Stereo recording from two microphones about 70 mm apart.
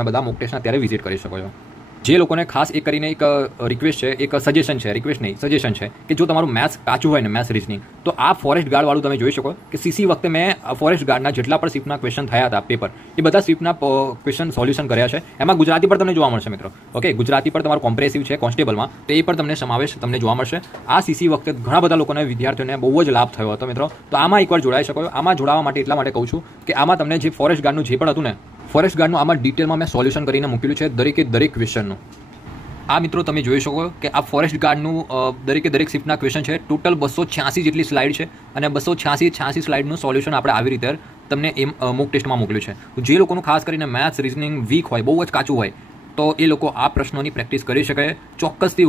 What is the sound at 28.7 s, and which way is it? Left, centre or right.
Speech, left.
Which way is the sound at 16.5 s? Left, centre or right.
Left.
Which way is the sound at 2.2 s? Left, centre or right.
Centre.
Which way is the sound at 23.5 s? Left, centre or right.
Left.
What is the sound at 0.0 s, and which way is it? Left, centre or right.
Speech, left.